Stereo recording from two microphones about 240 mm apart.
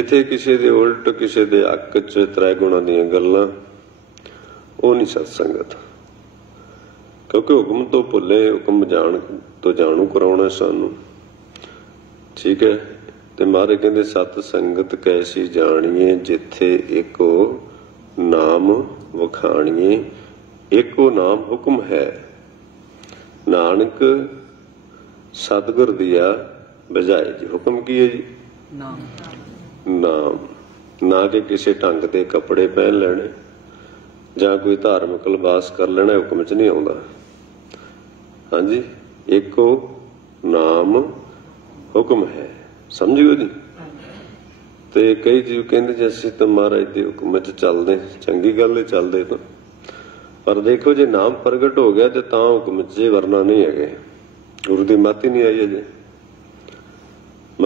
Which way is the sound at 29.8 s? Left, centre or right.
Right.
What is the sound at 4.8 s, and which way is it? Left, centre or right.
A man's voice, right.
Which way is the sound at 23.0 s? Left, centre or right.
Right.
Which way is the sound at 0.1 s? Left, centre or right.
Right.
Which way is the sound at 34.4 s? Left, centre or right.
Right.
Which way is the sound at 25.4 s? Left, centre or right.
Right.